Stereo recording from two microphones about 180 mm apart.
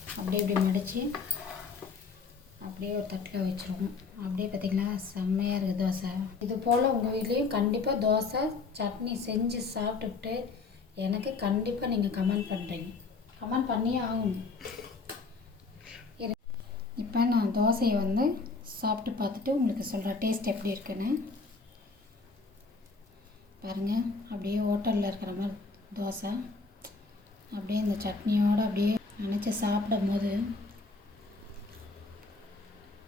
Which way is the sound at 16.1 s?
60° right (ahead or behind).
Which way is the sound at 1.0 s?
55° right (ahead or behind).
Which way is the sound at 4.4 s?
55° right (ahead or behind).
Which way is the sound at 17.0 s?
60° right (ahead or behind).